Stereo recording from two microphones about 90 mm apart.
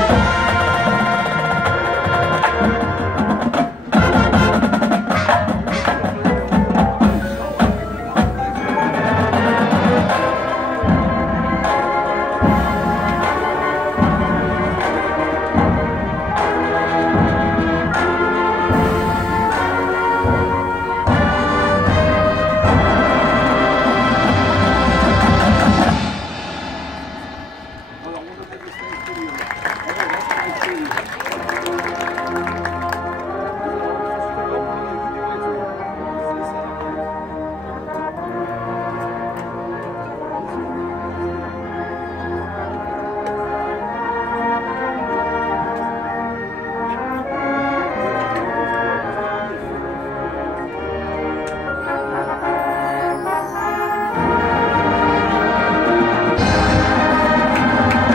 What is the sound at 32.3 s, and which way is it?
Music, 15° left (ahead or behind).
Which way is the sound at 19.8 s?
5° left (ahead or behind).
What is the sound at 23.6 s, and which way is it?
Music, centre (ahead or behind).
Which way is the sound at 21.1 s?
25° right (ahead or behind).